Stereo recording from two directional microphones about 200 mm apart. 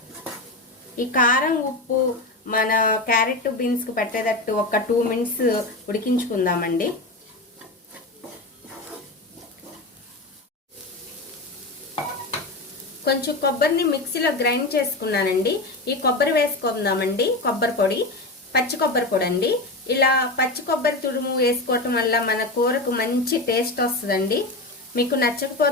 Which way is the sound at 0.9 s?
45° left (ahead or behind).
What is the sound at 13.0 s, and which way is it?
Speech, 50° left (ahead or behind).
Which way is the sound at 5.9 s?
45° left (ahead or behind).